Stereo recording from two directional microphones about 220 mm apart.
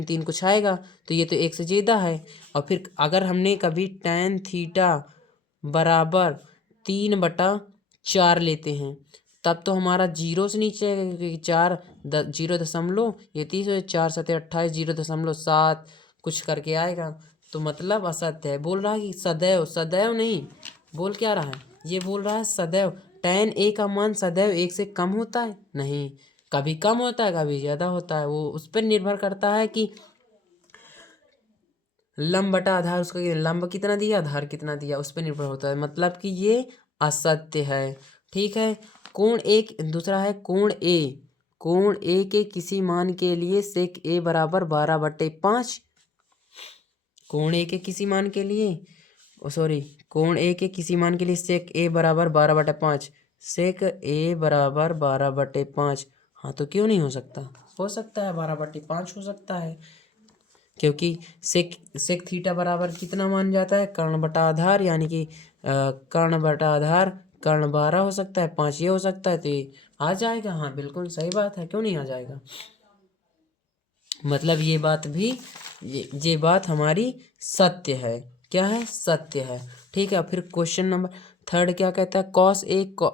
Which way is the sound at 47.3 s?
30° left (ahead or behind).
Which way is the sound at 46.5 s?
30° left (ahead or behind).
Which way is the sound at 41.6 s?
15° left (ahead or behind).